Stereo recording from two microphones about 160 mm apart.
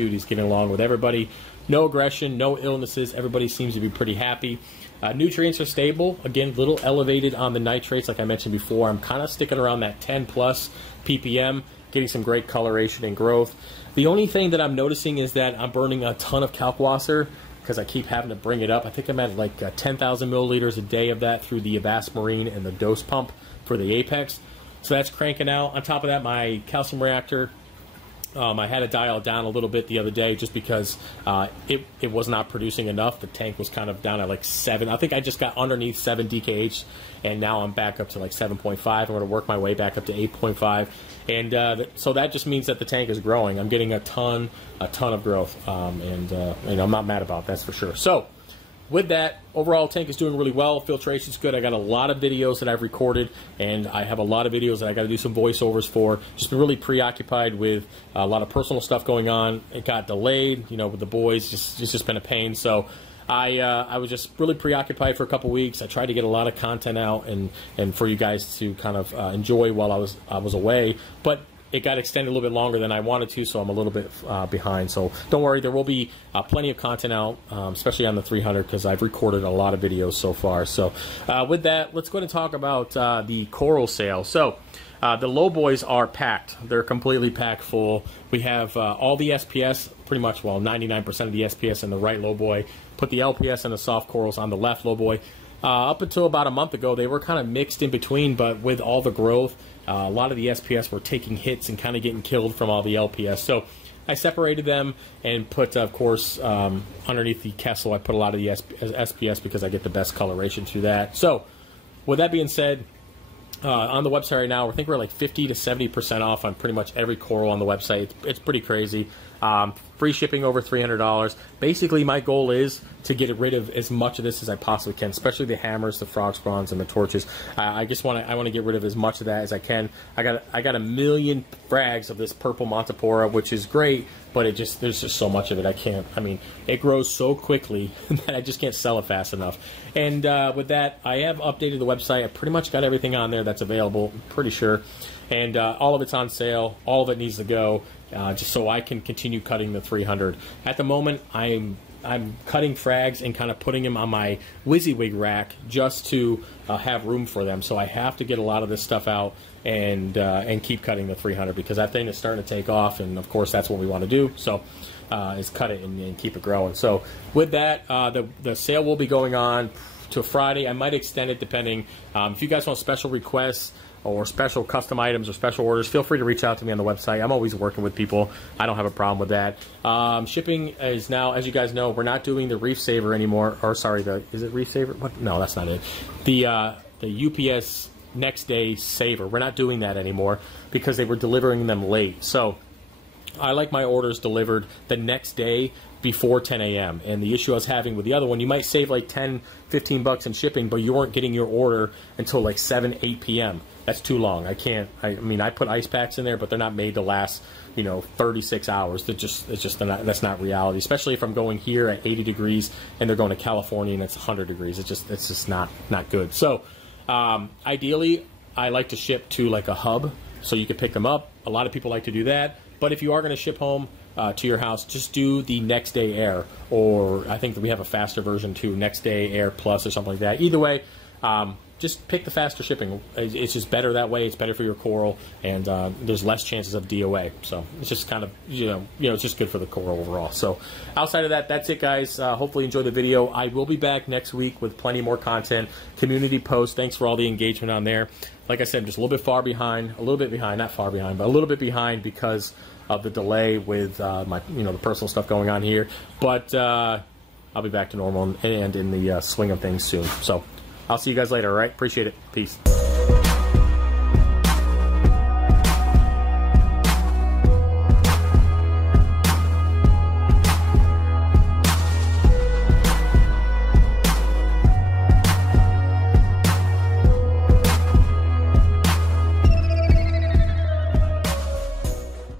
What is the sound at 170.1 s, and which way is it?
Speech, 35° left (ahead or behind).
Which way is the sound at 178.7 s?
5° left (ahead or behind).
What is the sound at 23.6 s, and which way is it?
Speech, 30° left (ahead or behind).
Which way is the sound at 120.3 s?
25° right (ahead or behind).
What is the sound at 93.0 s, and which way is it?
Speech, 30° left (ahead or behind).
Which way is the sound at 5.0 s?
60° left (ahead or behind).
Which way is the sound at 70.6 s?
35° left (ahead or behind).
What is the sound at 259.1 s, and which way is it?
Speech, 15° left (ahead or behind).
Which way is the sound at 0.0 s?
50° left (ahead or behind).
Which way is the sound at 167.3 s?
40° left (ahead or behind).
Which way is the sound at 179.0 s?
25° left (ahead or behind).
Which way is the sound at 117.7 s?
35° left (ahead or behind).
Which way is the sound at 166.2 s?
20° left (ahead or behind).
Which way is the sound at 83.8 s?
Centre (ahead or behind).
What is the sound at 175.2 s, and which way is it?
Speech, 10° right (ahead or behind).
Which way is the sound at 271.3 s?
Centre (ahead or behind).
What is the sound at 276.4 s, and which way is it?
Music, centre (ahead or behind).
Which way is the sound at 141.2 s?
45° left (ahead or behind).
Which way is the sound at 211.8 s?
25° left (ahead or behind).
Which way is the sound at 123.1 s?
35° left (ahead or behind).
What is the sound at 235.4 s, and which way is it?
Speech, 45° left (ahead or behind).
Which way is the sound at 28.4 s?
45° left (ahead or behind).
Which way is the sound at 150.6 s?
45° left (ahead or behind).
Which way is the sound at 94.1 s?
40° left (ahead or behind).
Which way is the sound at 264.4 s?
Centre (ahead or behind).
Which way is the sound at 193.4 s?
35° left (ahead or behind).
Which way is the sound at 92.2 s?
75° left (ahead or behind).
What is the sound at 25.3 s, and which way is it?
Speech, 55° left (ahead or behind).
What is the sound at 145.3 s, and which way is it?
Speech, 40° left (ahead or behind).